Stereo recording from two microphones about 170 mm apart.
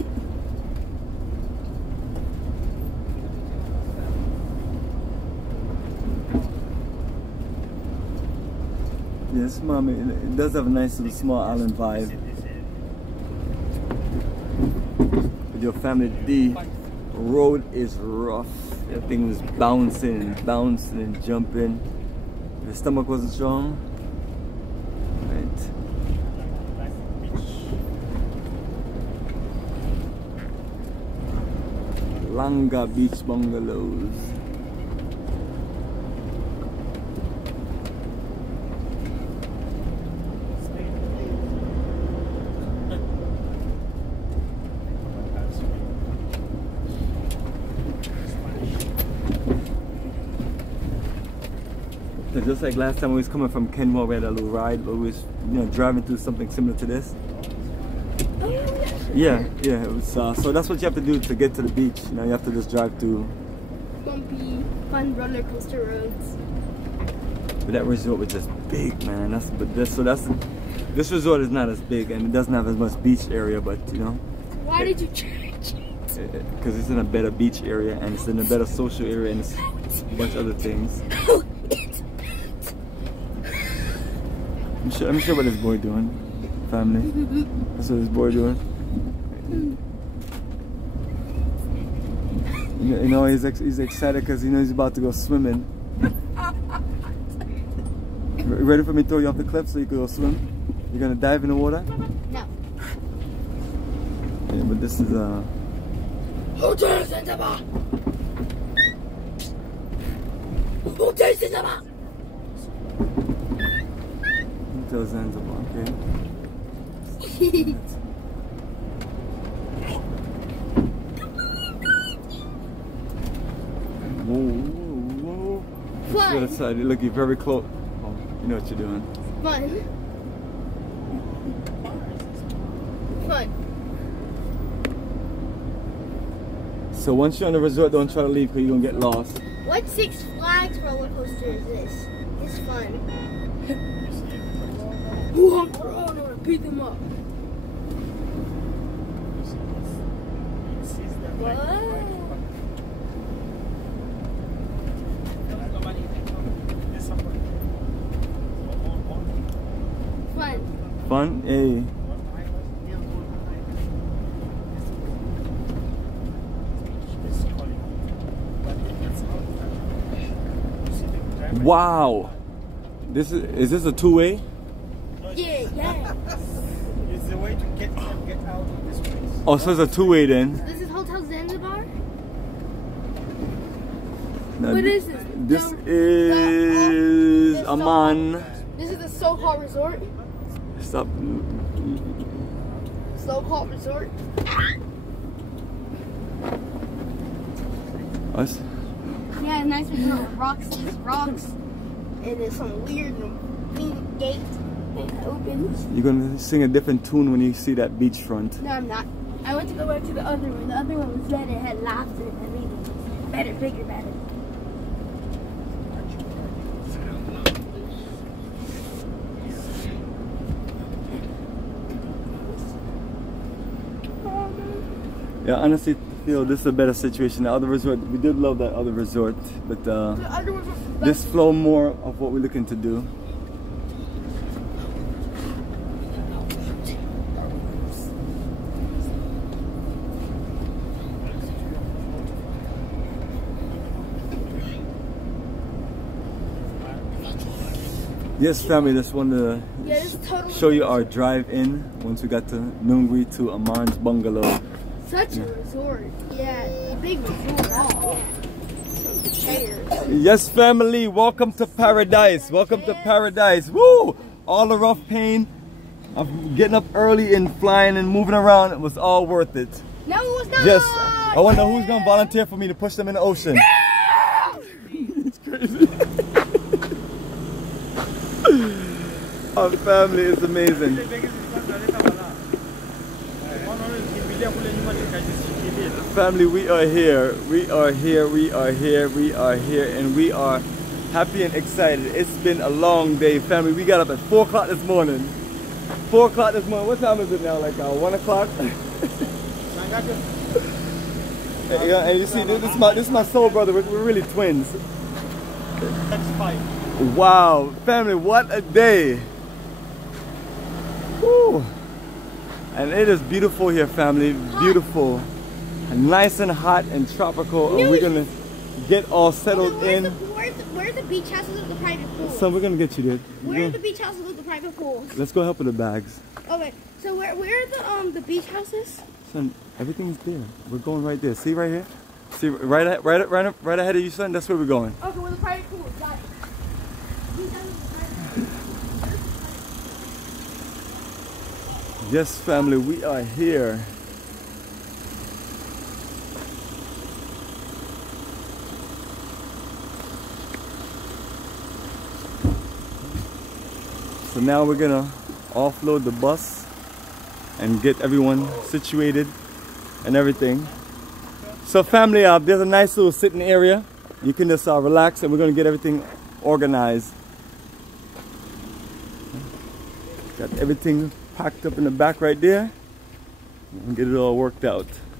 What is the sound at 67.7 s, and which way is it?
Speech, centre (ahead or behind).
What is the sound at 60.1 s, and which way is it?
Speech, 30° right (ahead or behind).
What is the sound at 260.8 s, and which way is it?
Speech, 5° left (ahead or behind).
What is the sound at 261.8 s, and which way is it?
Speech, 25° left (ahead or behind).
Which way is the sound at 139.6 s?
85° left.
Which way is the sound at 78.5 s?
Centre (ahead or behind).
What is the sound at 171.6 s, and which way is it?
Speech, 15° right (ahead or behind).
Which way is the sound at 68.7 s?
15° right (ahead or behind).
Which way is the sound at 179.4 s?
Centre (ahead or behind).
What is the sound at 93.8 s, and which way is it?
Speech, 20° left (ahead or behind).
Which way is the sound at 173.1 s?
25° right (ahead or behind).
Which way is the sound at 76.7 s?
Centre (ahead or behind).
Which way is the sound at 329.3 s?
30° left (ahead or behind).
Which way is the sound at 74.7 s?
60° left (ahead or behind).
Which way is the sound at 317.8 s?
35° left (ahead or behind).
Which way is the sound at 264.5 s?
35° left (ahead or behind).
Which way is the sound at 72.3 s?
20° right (ahead or behind).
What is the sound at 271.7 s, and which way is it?
Speech, 50° left (ahead or behind).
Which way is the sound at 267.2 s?
20° left (ahead or behind).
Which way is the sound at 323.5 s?
45° left (ahead or behind).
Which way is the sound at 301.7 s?
25° left (ahead or behind).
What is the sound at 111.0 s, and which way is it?
Speech, 70° left (ahead or behind).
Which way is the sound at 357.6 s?
5° right (ahead or behind).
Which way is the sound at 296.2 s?
5° left (ahead or behind).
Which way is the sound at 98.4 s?
20° left (ahead or behind).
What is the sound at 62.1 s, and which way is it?
Speech, 20° right (ahead or behind).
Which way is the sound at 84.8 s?
5° left (ahead or behind).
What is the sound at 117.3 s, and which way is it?
Speech, 65° left (ahead or behind).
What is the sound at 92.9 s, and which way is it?
Speech, 20° left (ahead or behind).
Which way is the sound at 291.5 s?
15° left (ahead or behind).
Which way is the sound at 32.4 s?
20° right (ahead or behind).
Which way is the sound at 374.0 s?
10° right (ahead or behind).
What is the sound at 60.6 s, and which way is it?
Speech, 5° right (ahead or behind).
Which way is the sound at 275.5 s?
25° left (ahead or behind).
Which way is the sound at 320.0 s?
55° left (ahead or behind).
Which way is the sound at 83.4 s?
55° left (ahead or behind).